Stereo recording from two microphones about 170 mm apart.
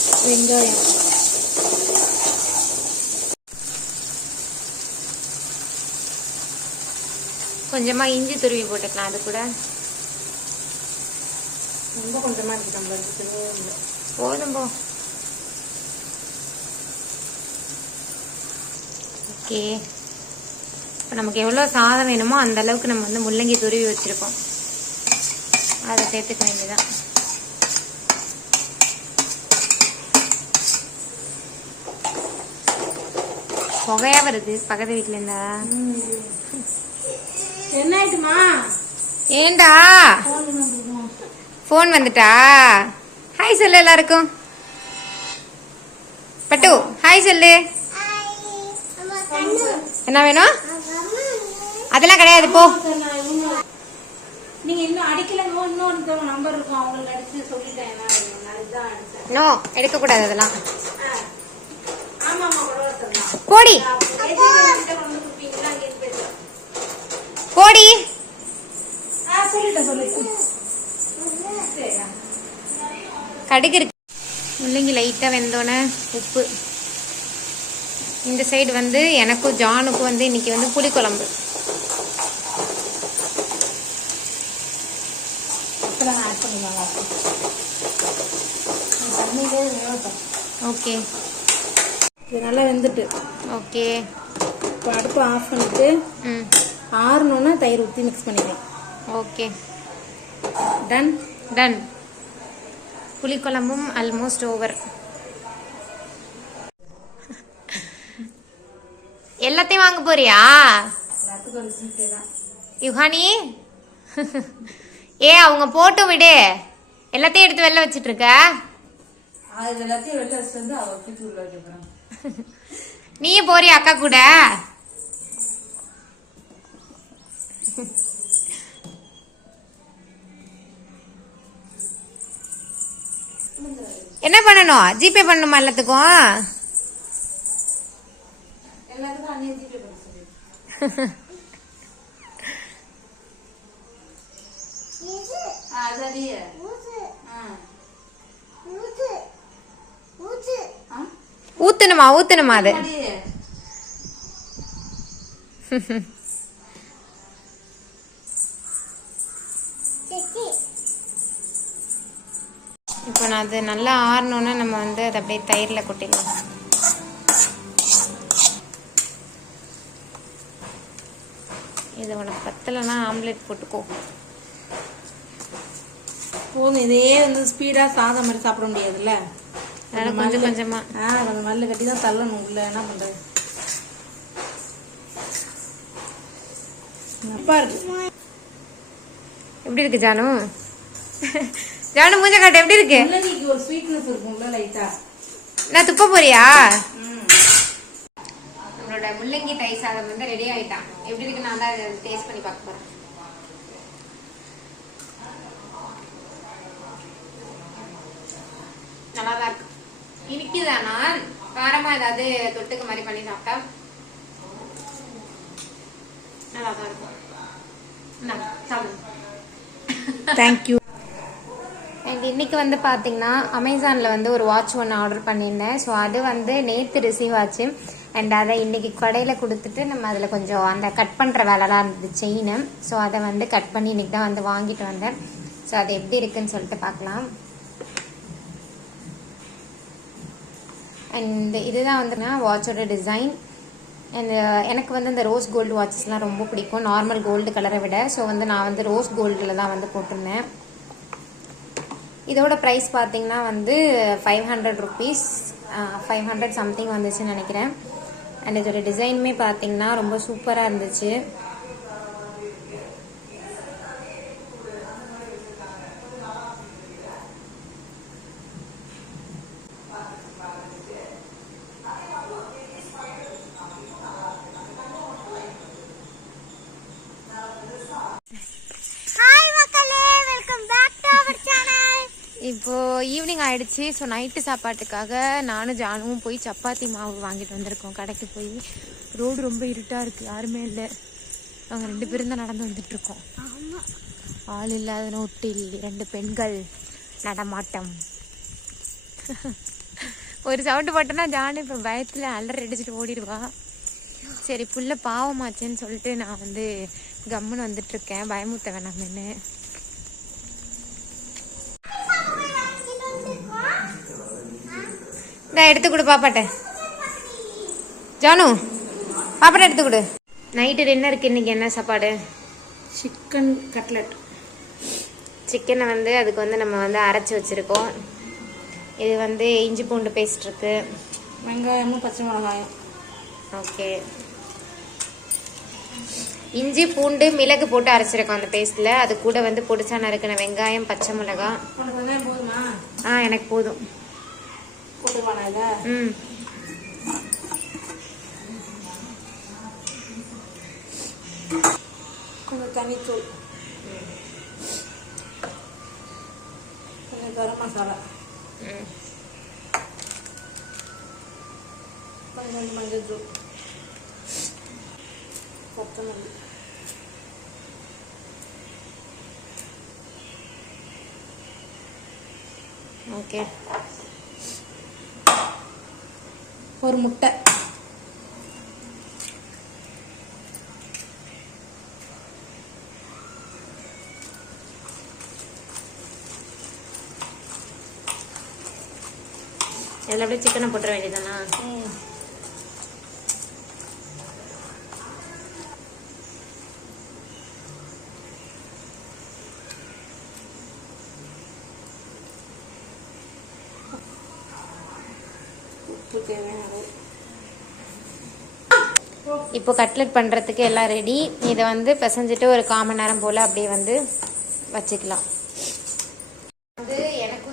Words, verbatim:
வெங்காயம், கொஞ்சமா இஞ்சி துருவி போட்டுக்கலாம். அது கூட ரொம்ப கொஞ்சமா இருக்கு நம்மளுக்கு, போதும் போ. ஓகே, இப்போ நமக்கு எவ்வளோ சாதம் வேணுமோ அந்த அளவுக்கு நம்ம வந்து முள்ளங்கி துருவி வச்சிருக்கோம், அதை சேர்த்துக்க வேண்டியதான். புகையா வருது பக்கத்து வீட்டுல இருந்தா. என்ன ஆயிட்டுமா? ஏண்டா போன் வந்துட்டா? ஹாய் சொல்லு எல்லாருக்கும். பட்டு ஹாய் சொல்லு. என்ன வேணும்? அதெல்லாம் கிடையாது, போ. நீங்க இன்னும் அடிக்கல, இன்னொரு நம்பர் இருக்கும், அவங்களுக்கு அடிச்சு சொல்லிட்டேன். நோ, எடுக்க கூடாது அதெல்லாம். போடி போடி. கடுகு இருக்கு. முள்ளங்கி லைட்டா வெந்தோடனே உப்பு. இந்த சைடு வந்து எனக்கும் ஜானுக்கும் வந்து இன்னைக்கு வந்து புளிக்குழம்பு. ஓகே, இது நல்லா வெந்துட்டு. ஓகே, இப்போ அடுப்பு ஆஃப் பண்ணிட்டு ஆறணும்னா தயிர் ஊற்றி மிக்ஸ் பண்ணிக்கலாம். Okay, done done. புளிக்குழம்பும் almost over. எல்லாத்தையும் வாங்க போறியா யுகானி? ஏ அவங்க போட்டு விடு, எல்லாத்தையும் எடுத்து வெளில வச்சிட்டு இருக்க. நீயே போறியா அக்கா கூட? என்ன பண்ணணும்? ஜிபே பண்ணணுமா எல்லாத்துக்கும்? ஊத்தணுமா? ஊத்தணுமா? அது இப்போ நான் அது நல்லா ஆறணும்னா நம்ம வந்து அதை அப்படியே தயிரில் கொட்டிடலாம். இது உனக்கு பத்தலைன்னா ஆம்லேட் போட்டுக்கோ. போதும், இதே வந்து ஸ்பீடாக சாதம் மாதிரி சாப்பிட முடியாதுல்ல, அதனால கொஞ்சம் கொஞ்சமாக ஆ கொஞ்சம் மல்லு கட்டி தான் தள்ளணும் உள்ள. என்ன பண்ணுறது? அப்பா இருக்கு. எப்படி இருக்கு ஜானு? ஜானு மூஞ்ச காட்டு, எப்படி இருக்கு? ஒரு ஸ்வீட்னஸ் இருக்கும்ல லைட்டா. நான் துப்ப போறியா? நம்மளோட முள்ளங்கி தயிர் சாதம் வந்து ரெடி ஆயிட்டான். எப்படி இருக்கு? நான் தான் டேஸ்ட் பண்ணி பார்க்க போறேன். நல்லாதான் இருக்கு. இனிக்குதானா? காரமா ஏதாவது தொட்டுக்கு மாதிரி பண்ணி சாப்பிட்டா நல்லா தான் இருக்கும். நான் சாப்பிடுங்க. தேங்க்யூ. அண்ட் இன்றைக்கி வந்து பார்த்திங்கன்னா அமேசானில் வந்து ஒரு வாட்ச் ஒன்று ஆர்டர் பண்ணியிருந்தேன். ஸோ அது வந்து நேற்று ரிசீவ் ஆச்சு. அண்ட் அதை இன்றைக்கி கடையில் கொடுத்துட்டு நம்ம அதில் கொஞ்சம் அந்த கட் பண்ணுற வேலைலாம் இருந்தது செயினு. ஸோ அதை வந்து கட் பண்ணி இன்றைக்கி தான் வந்து வாங்கிட்டு வந்தேன். ஸோ அது எப்படி இருக்குன்னு சொல்லிட்டு பார்க்கலாம். அண்ட் இதுதான் வந்துன்னா வாட்சோட டிசைன். அண்ட் எனக்கு வந்து இந்த ரோஸ் கோல்டு வாட்சஸ்லாம் ரொம்ப பிடிக்கும், நார்மல் கோல்டு கலரை விட. ஸோ வந்து நான் வந்து ரோஸ் கோல்டில் தான் வந்து போட்டிருந்தேன். இதோட ப்ரைஸ் பார்த்தீங்கன்னா வந்து five hundred rupees five hundred something வந்துச்சுன்னு நினைக்கிறேன். அண்ட் இதோட டிசைனுமே பார்த்தீங்கன்னா ரொம்ப சூப்பராக இருந்துச்சு. இப்போ ஈவினிங் ஆயிடுச்சு. ஸோ நைட்டு சாப்பாட்டுக்காக நானும் ஜானுவும் போய் சப்பாத்தி மாவு வாங்கிட்டு வந்திருக்கோம் கடைக்கு போய். ரோடு ரொம்ப இருட்டாக இருக்குது, யாருமே இல்லை. நாங்கள் ரெண்டு பேரும் தான் நடந்து வந்துட்டு இருக்கோம். ஆள் இல்லாத நோட்டில் ரெண்டு பெண்கள் நடமாட்டம். ஒரு சவுண்டு போட்டோன்னா ஜானு இப்போ பயத்தில் அலறி அடிச்சுட்டு ஓடிடுவா. சரி புள்ள பாவமாச்சேன்னு சொல்லிட்டு நான் வந்து கம்முன்னு வந்துட்டுருக்கேன், பயமுத்த வேணாம்னு. எடுத்து கொடு பாப்பாட்ட. ஜானு பாப்பாட்ட எடுத்து கொடு. நைட்டு டின்னருக்கு இன்னைக்கு என்ன சாப்பாடு? Chicken cutlet. சிக்கனை வந்து அதுக்கு வந்து நம்ம வந்து அரைச்சி வச்சுருக்கோம். இது வந்து இஞ்சி பூண்டு பேஸ்ட் இருக்கு, வெங்காயமும் பச்சை மிளகாயம். ஓகே, இஞ்சி பூண்டு மிளகு போட்டு அரைச்சிருக்கோம் அந்த பேஸ்ட்டில். அது கூட வந்து பொடிச்சா நறுக்கின வெங்காயம் பச்சை மிளகாய். ஆ எனக்கு போதும். ம் கொஞ்சம் தனித்தூள், கொஞ்சம் கரம் மசாலா, கொஞ்சம் மஞ்சள் தூள், கொத்தமல்லி, ஓகே, ஒரு முட்டை, இதில் அப்படியே சிக்கனை போட்டுற வேண்டியதானா? இப்போ கட்லெட் பண்ணுறதுக்கு எல்லாம் ரெடி. இதை வந்து பிசைஞ்சிட்டு ஒரு கால் மணி நேரம் போல் அப்படியே வந்து வச்சுக்கலாம். வந்து எனக்கும்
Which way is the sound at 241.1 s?
20° left (ahead or behind).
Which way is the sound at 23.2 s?
10° right (ahead or behind).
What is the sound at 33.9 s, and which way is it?
Speech, 5° right (ahead or behind).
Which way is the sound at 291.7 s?
Centre (ahead or behind).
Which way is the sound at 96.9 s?
70° left (ahead or behind).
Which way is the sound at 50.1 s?
5° right (ahead or behind).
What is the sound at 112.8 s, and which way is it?
A woman's voice, centre (ahead or behind).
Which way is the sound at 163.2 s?
Centre (ahead or behind).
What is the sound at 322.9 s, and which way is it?
A woman's voice, 75° right (ahead or behind).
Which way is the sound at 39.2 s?
30° right (ahead or behind).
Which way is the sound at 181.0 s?
65° right (ahead or behind).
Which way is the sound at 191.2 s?
Centre (ahead or behind).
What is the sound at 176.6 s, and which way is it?
A woman's voice, 80° right.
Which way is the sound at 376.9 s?
60° right (ahead or behind).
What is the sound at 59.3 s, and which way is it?
Speech, 15° right (ahead or behind).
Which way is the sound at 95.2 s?
60° left (ahead or behind).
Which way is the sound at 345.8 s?
10° right (ahead or behind).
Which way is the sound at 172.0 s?
Centre (ahead or behind).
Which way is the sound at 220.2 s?
Centre (ahead or behind).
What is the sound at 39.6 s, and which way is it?
Speech, 15° right (ahead or behind).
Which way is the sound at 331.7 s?
60° right (ahead or behind).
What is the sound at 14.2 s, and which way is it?
Speech, 10° right (ahead or behind).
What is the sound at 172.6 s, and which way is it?
A woman's voice, centre (ahead or behind).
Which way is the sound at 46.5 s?
Centre (ahead or behind).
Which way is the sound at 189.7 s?
10° right (ahead or behind).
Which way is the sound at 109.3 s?
5° right (ahead or behind).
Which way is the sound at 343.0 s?
10° right (ahead or behind).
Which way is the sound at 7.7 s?
5° right (ahead or behind).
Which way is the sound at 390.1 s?
5° right (ahead or behind).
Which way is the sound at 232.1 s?
20° left (ahead or behind).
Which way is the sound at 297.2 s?
10° left (ahead or behind).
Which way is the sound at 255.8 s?
20° left (ahead or behind).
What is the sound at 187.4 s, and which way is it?
Speech, 50° right (ahead or behind).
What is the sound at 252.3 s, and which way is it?
A woman's voice, 25° left (ahead or behind).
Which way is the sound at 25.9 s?
5° right (ahead or behind).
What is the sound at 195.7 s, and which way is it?
A woman's voice, centre (ahead or behind).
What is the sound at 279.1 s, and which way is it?
Child singing, 15° right (ahead or behind).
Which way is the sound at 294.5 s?
20° right (ahead or behind).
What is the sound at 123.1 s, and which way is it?
A woman's voice, centre (ahead or behind).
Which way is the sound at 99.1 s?
Centre (ahead or behind).